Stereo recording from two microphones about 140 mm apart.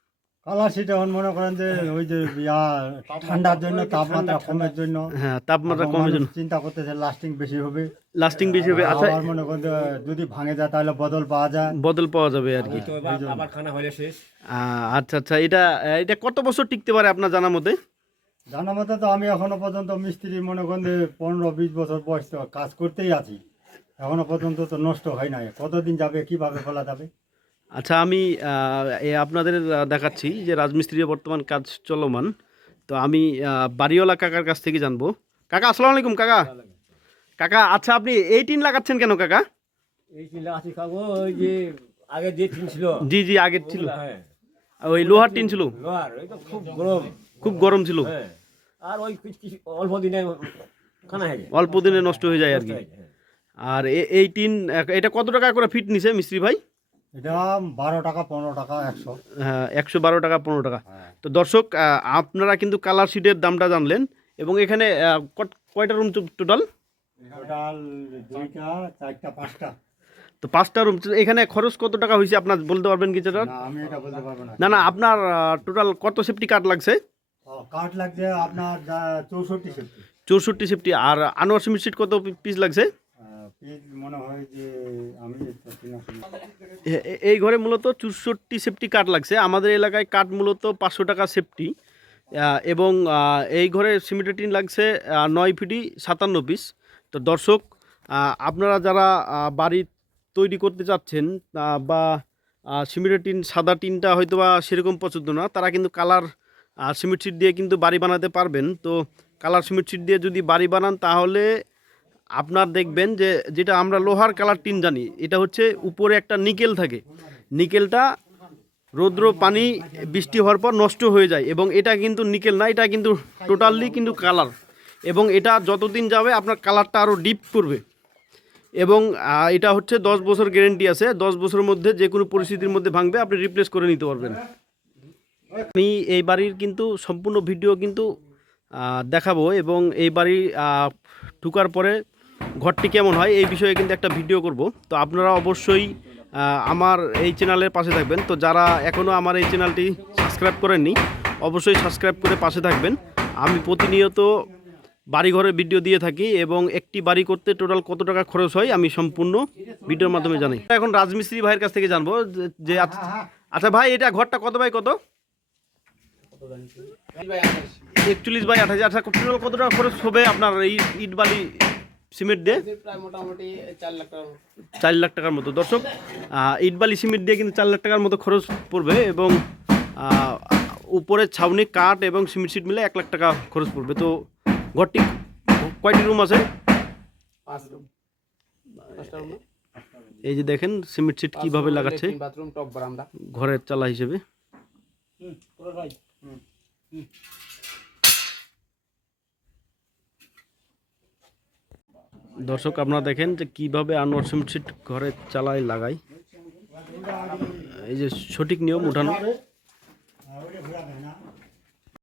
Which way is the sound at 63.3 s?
5° left (ahead or behind).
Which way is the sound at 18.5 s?
45° right (ahead or behind).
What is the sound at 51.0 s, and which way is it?
A man's voice, 35° right (ahead or behind).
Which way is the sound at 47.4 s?
5° right (ahead or behind).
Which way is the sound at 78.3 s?
30° right (ahead or behind).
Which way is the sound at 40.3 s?
25° right (ahead or behind).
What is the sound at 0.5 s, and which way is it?
A man's voice, 30° right (ahead or behind).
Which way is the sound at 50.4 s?
15° right (ahead or behind).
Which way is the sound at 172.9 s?
45° right (ahead or behind).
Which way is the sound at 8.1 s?
Centre (ahead or behind).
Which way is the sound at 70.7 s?
20° right (ahead or behind).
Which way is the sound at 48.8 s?
30° right (ahead or behind).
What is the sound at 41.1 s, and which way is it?
Speech, 35° right (ahead or behind).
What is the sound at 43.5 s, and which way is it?
Speech, 30° right (ahead or behind).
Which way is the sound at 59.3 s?
5° right (ahead or behind).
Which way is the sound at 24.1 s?
35° right (ahead or behind).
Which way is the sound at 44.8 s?
10° right (ahead or behind).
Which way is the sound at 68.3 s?
70° right (ahead or behind).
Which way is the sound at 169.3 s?
20° right (ahead or behind).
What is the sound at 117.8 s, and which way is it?
A man's voice, 15° right (ahead or behind).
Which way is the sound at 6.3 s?
30° right (ahead or behind).